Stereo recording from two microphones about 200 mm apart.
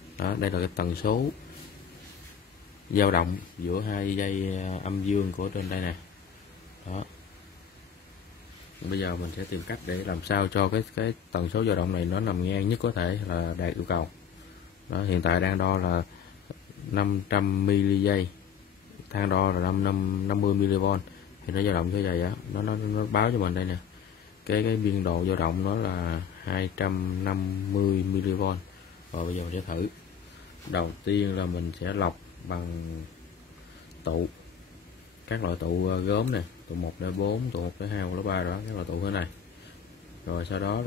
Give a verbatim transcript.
Đó, đây là cái tần số dao động giữa hai dây âm dương của trên đây này. Đó. Bây giờ mình sẽ tìm cách để làm sao cho cái cái tần số dao động này nó nằm ngang nhất có thể là đạt yêu cầu. Đó, hiện tại đang đo là năm trăm mi-li giây, thang đo là năm mươi mi-li-vôn, thì nó dao động như vậy á, nó, nó nó báo cho mình đây nè, cái cái biên độ dao động nó là hai trăm năm mươi mi-li-vôn. Rồi bây giờ mình sẽ thử. Đầu tiên là mình sẽ lọc bằng tụ, các loại tụ gốm nè, tụ một đê bốn, tụ một đê hai, một đê ba, đó các loại tụ thế này. Rồi sau đó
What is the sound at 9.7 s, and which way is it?
A man's voice, 55° left (ahead or behind).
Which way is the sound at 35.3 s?
60° left (ahead or behind).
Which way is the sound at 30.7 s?
60° left (ahead or behind).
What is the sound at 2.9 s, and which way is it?
Speech, 45° left (ahead or behind).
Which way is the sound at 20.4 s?
55° left (ahead or behind).